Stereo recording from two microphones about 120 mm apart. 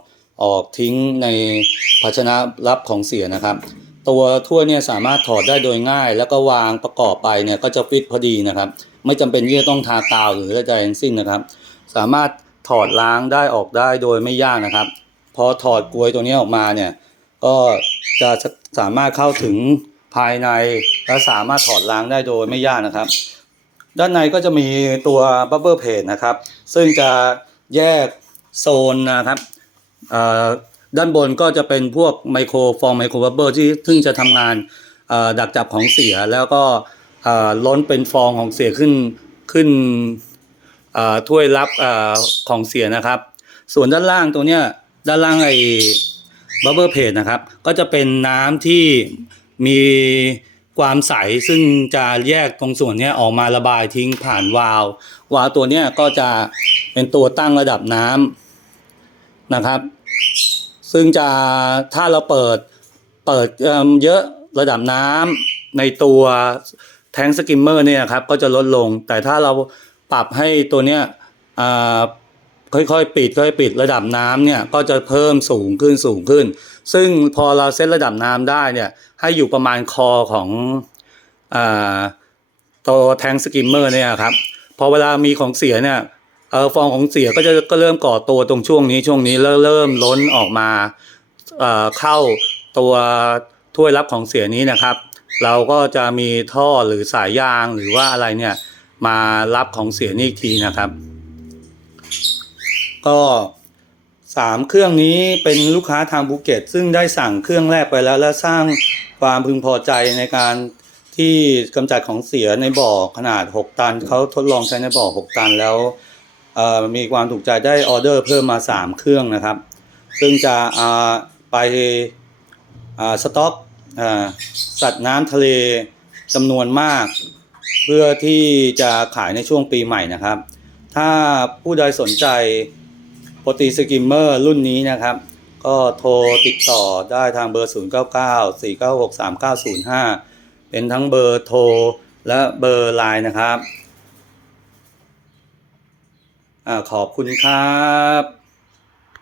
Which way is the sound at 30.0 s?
30° left (ahead or behind).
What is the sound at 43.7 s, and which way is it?
Speech, 35° left (ahead or behind).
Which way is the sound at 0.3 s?
35° left (ahead or behind).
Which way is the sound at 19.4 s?
75° left (ahead or behind).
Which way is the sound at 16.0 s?
45° left (ahead or behind).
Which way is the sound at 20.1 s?
50° left (ahead or behind).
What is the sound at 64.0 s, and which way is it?
Speech, 45° left (ahead or behind).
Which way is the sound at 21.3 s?
25° left (ahead or behind).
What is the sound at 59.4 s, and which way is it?
Speech, 40° left (ahead or behind).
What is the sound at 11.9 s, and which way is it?
Speech, 35° left (ahead or behind).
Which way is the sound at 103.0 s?
45° left (ahead or behind).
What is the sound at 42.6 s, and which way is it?
Speech, centre (ahead or behind).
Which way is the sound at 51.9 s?
80° left.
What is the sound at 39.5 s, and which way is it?
Speech, 20° left (ahead or behind).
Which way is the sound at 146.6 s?
20° right (ahead or behind).